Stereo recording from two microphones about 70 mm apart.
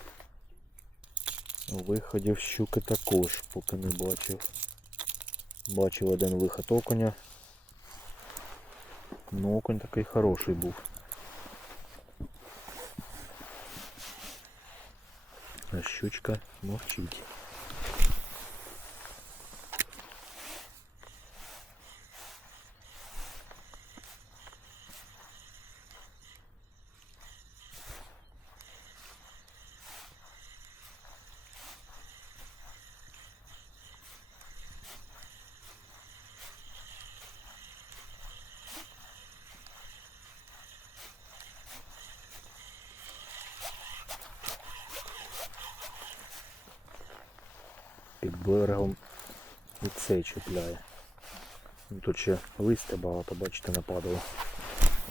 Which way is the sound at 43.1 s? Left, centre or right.
Right.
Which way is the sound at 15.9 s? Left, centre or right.
Left.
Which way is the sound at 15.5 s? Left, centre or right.
Left.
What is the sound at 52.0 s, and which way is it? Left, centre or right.
Speech, left.